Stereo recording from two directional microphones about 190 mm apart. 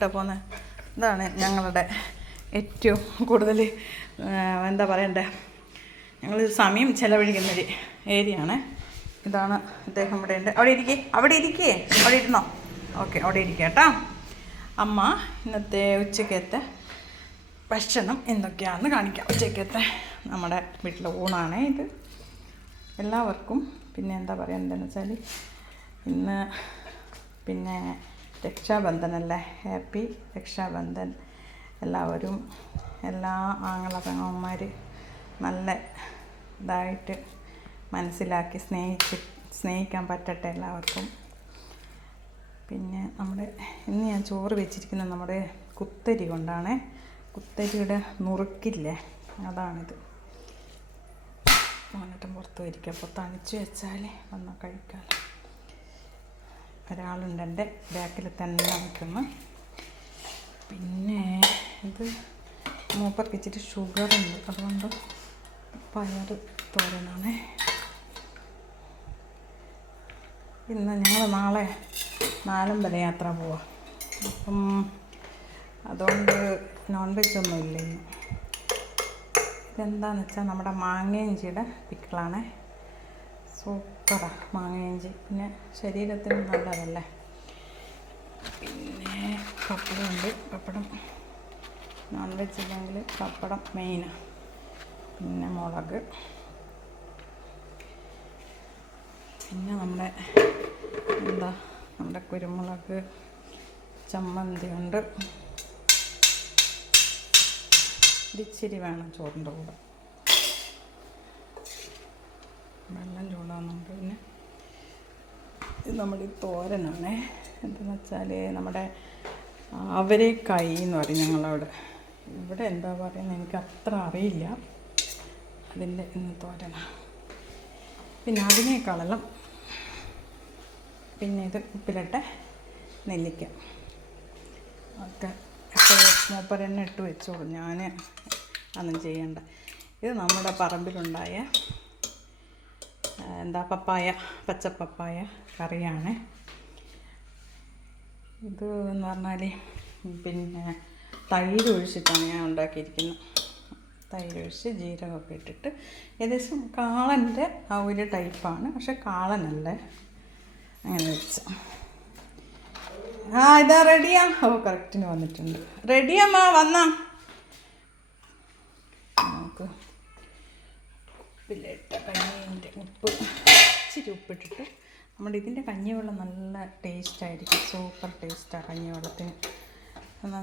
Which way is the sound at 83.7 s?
5° right (ahead or behind).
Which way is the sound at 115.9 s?
10° right (ahead or behind).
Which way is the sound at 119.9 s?
Centre (ahead or behind).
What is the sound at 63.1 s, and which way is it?
A woman's voice, 5° right (ahead or behind).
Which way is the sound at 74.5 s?
10° left (ahead or behind).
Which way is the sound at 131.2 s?
5° right (ahead or behind).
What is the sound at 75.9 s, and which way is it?
Speech, 5° right (ahead or behind).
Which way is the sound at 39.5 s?
10° right (ahead or behind).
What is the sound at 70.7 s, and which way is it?
Speech, 5° right (ahead or behind).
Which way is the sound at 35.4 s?
Centre (ahead or behind).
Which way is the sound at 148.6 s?
5° right (ahead or behind).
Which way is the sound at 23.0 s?
5° right (ahead or behind).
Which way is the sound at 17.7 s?
10° left (ahead or behind).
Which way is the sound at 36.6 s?
5° right (ahead or behind).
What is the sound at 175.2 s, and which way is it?
A woman's voice, 5° right (ahead or behind).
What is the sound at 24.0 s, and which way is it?
A woman's voice, 5° right (ahead or behind).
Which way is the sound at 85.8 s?
Centre (ahead or behind).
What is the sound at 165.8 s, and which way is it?
A woman's voice, 5° right (ahead or behind).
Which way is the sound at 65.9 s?
5° right (ahead or behind).